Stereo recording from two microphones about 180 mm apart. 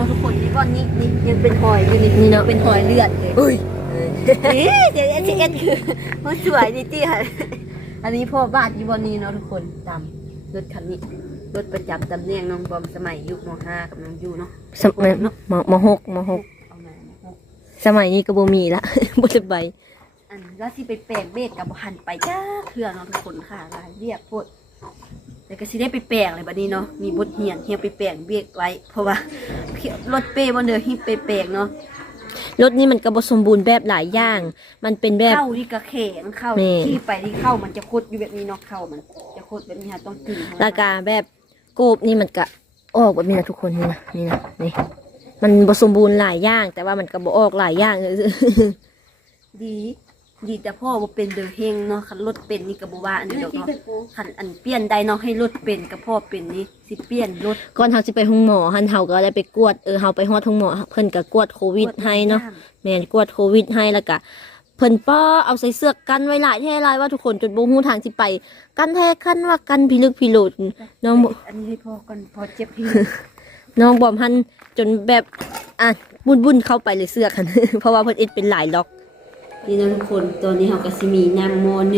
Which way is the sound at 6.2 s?
10° right (ahead or behind).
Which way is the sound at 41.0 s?
25° left (ahead or behind).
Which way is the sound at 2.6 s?
40° right (ahead or behind).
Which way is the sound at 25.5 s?
5° right (ahead or behind).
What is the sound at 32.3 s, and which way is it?
Speech, 25° left (ahead or behind).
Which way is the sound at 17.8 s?
20° left (ahead or behind).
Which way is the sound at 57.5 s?
45° left (ahead or behind).